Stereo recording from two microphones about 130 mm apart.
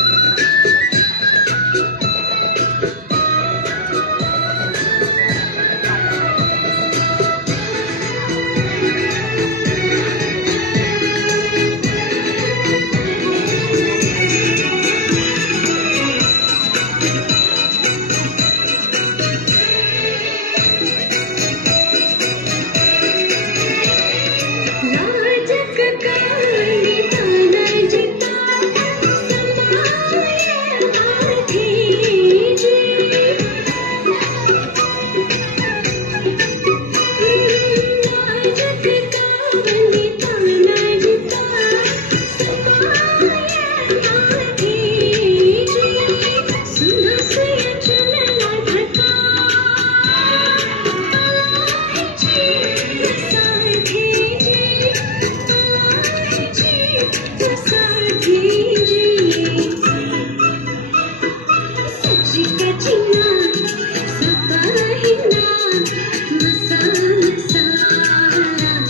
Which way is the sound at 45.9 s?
65° right (ahead or behind).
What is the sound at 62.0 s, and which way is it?
Music, 65° right (ahead or behind).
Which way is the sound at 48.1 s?
60° right (ahead or behind).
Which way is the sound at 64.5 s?
75° right (ahead or behind).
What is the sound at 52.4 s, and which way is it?
Music, 60° right (ahead or behind).